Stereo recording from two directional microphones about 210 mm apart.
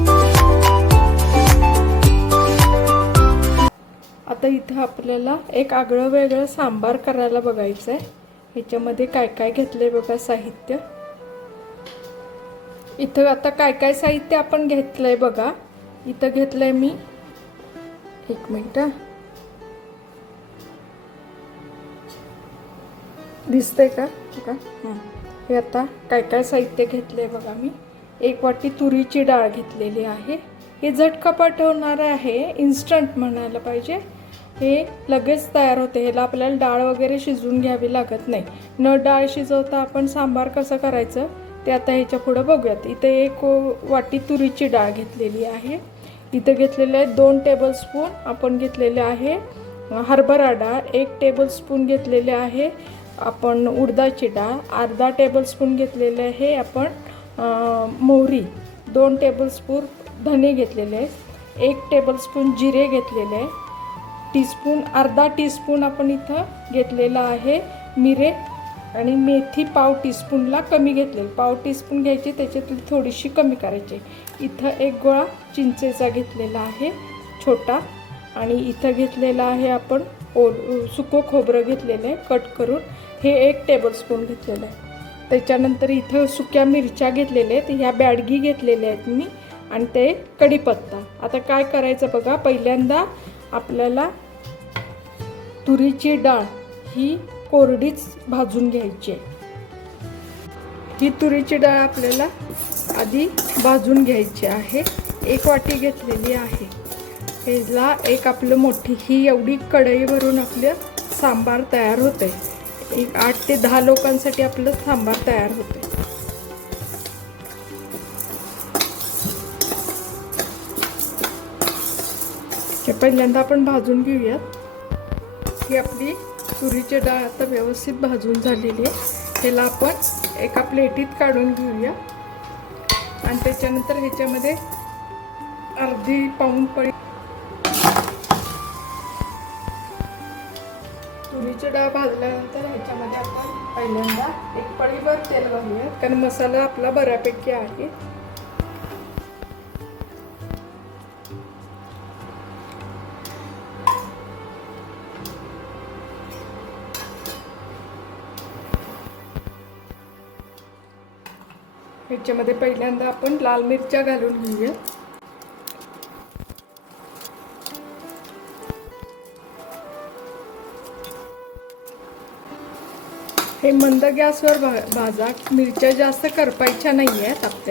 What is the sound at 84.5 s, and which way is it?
Speech, 15° left (ahead or behind).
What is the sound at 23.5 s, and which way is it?
A woman's voice, 5° left (ahead or behind).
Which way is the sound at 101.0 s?
40° left (ahead or behind).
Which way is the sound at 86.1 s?
35° left (ahead or behind).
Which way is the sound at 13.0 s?
30° left (ahead or behind).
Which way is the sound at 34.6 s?
35° left (ahead or behind).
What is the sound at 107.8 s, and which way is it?
A woman's voice, 45° left (ahead or behind).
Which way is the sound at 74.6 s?
35° left (ahead or behind).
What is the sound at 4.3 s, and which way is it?
A woman's voice, 30° left (ahead or behind).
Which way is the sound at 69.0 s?
35° left (ahead or behind).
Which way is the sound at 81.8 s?
35° left (ahead or behind).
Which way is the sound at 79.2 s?
35° left (ahead or behind).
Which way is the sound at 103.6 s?
50° left (ahead or behind).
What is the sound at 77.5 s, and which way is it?
A woman's voice, 35° left (ahead or behind).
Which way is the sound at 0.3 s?
Centre (ahead or behind).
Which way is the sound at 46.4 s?
25° left (ahead or behind).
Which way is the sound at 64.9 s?
35° left (ahead or behind).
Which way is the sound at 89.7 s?
30° left (ahead or behind).